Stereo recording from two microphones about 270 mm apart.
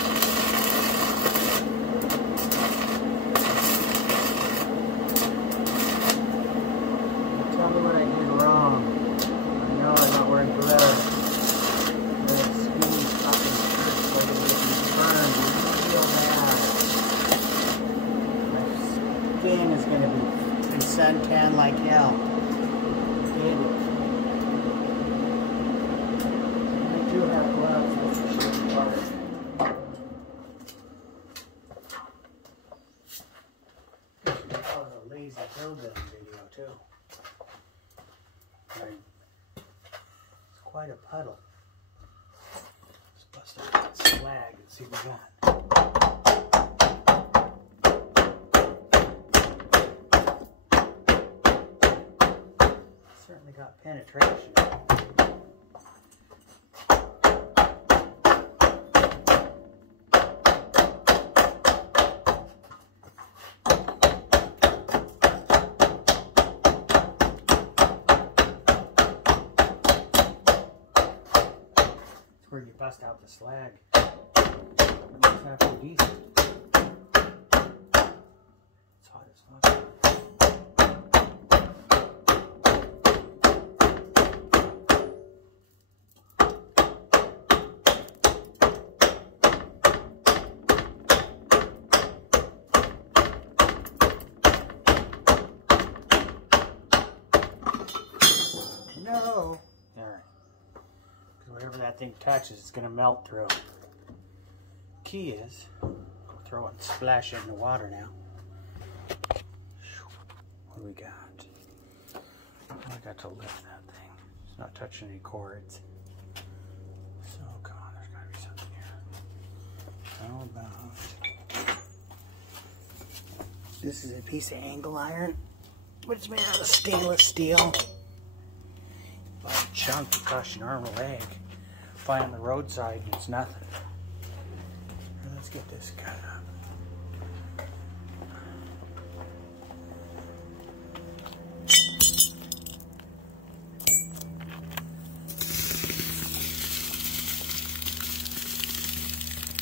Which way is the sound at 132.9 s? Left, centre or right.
Centre.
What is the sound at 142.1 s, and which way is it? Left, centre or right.
Glass, centre.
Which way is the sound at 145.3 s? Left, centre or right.
Centre.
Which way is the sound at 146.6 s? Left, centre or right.
Centre.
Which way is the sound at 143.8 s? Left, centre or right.
Left.